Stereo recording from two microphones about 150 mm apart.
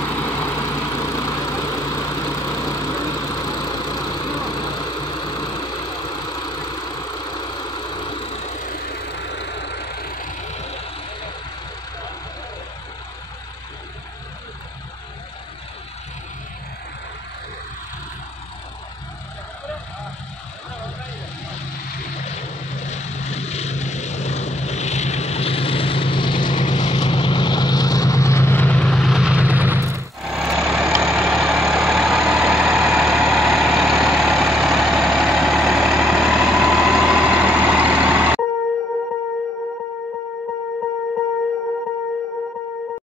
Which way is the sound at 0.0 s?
15° left (ahead or behind).